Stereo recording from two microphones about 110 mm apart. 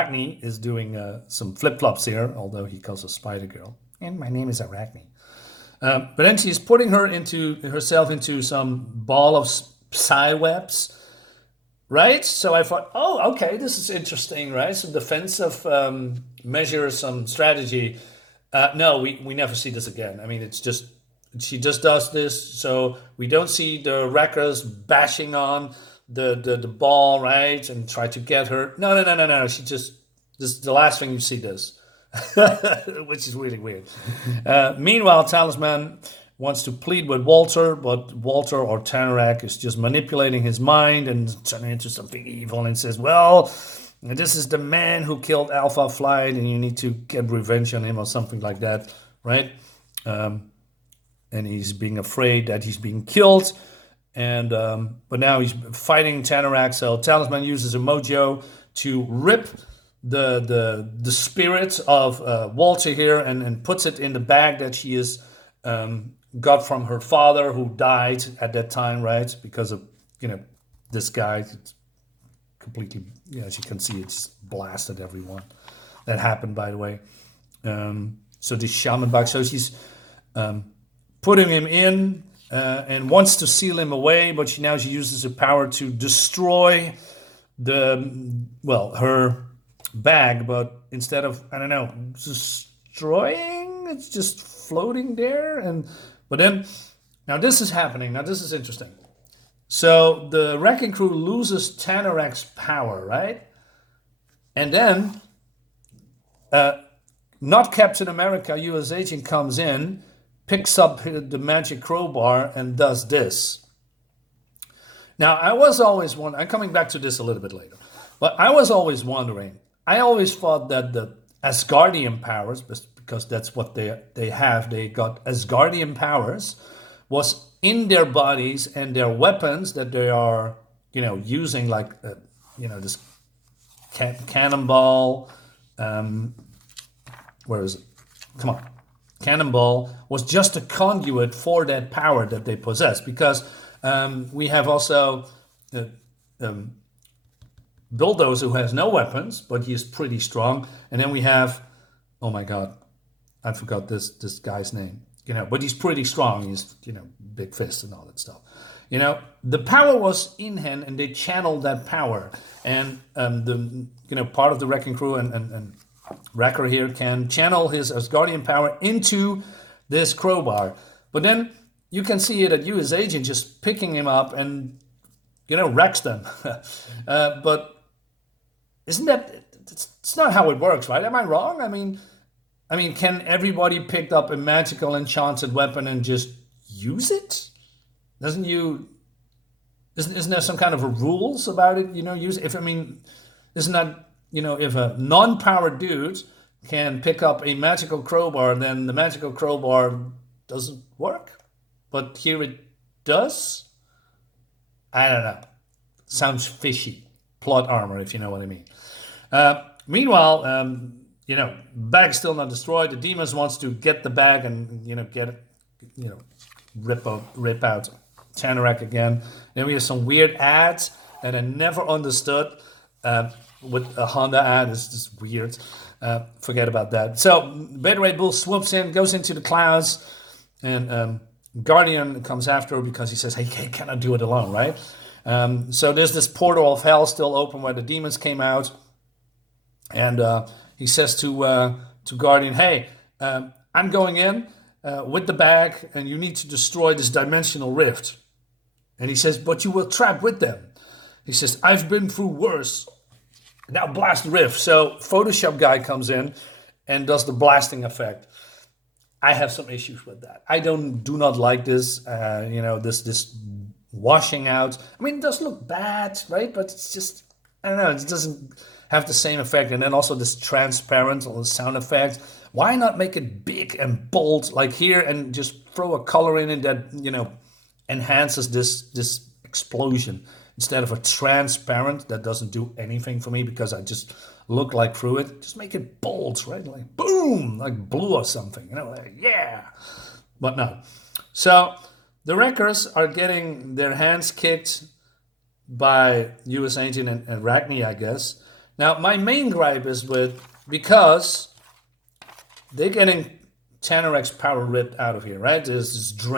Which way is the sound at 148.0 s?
35° left (ahead or behind).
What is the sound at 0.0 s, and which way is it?
Speech, 25° left (ahead or behind).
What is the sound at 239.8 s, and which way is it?
Speech, 35° left (ahead or behind).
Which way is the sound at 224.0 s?
35° left (ahead or behind).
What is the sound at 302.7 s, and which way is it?
Speech, 35° left (ahead or behind).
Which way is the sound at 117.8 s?
35° left (ahead or behind).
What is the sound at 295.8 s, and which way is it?
Speech, 35° left (ahead or behind).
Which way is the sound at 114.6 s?
35° left (ahead or behind).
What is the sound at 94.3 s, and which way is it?
Speech, 30° left (ahead or behind).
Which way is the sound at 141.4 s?
25° left (ahead or behind).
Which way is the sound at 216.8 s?
35° left (ahead or behind).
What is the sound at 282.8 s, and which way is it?
Speech, 25° left (ahead or behind).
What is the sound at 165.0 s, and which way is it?
Speech, 35° left (ahead or behind).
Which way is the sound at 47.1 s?
30° left (ahead or behind).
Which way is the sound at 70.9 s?
30° left (ahead or behind).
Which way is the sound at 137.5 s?
35° left (ahead or behind).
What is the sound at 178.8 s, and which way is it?
Speech, 30° left (ahead or behind).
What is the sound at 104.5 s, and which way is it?
Speech, 40° left (ahead or behind).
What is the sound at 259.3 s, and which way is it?
Speech, 25° left (ahead or behind).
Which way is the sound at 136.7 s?
5° left (ahead or behind).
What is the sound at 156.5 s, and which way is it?
Speech, 30° left (ahead or behind).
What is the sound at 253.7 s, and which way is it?
Speech, 25° left (ahead or behind).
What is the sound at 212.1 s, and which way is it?
Speech, 30° left (ahead or behind).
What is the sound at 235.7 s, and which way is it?
Speech, 35° left (ahead or behind).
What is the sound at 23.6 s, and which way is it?
Speech, 30° left (ahead or behind).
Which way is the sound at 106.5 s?
30° left (ahead or behind).